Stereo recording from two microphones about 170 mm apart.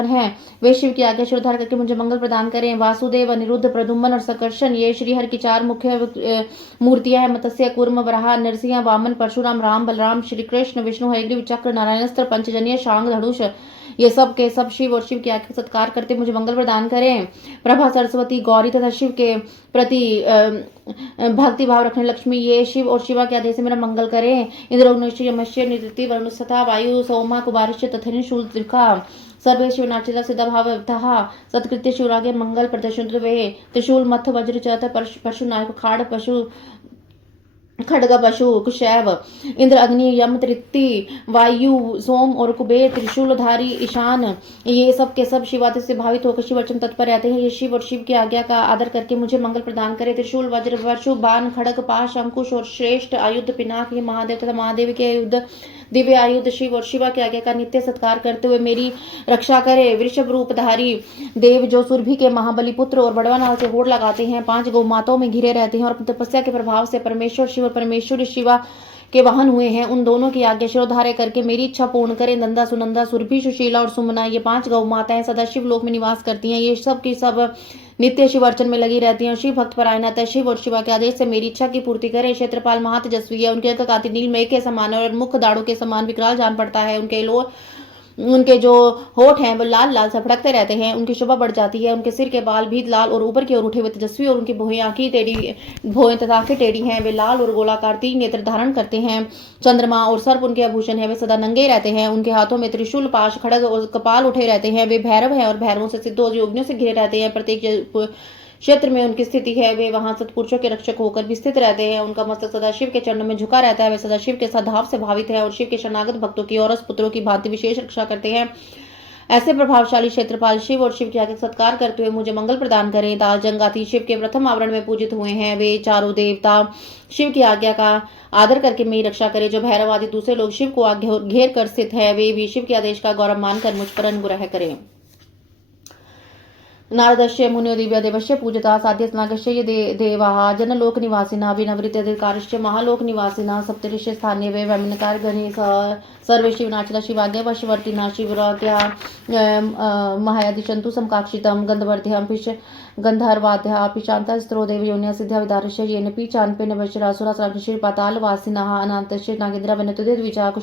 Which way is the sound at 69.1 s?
35° left (ahead or behind).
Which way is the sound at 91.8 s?
35° left (ahead or behind).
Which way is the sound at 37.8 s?
45° left (ahead or behind).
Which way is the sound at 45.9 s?
40° left (ahead or behind).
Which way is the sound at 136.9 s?
40° left (ahead or behind).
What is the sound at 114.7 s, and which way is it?
A woman's voice, 35° left (ahead or behind).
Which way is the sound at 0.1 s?
30° left (ahead or behind).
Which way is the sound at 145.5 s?
40° left (ahead or behind).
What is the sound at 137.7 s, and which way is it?
Speech, 30° left (ahead or behind).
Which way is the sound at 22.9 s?
35° left (ahead or behind).